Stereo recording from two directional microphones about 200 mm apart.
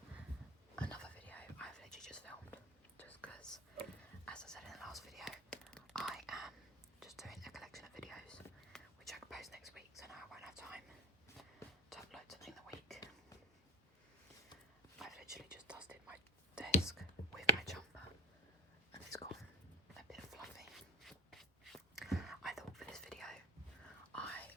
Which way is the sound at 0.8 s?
5° left (ahead or behind).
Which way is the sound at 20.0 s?
Centre (ahead or behind).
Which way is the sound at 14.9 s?
Centre (ahead or behind).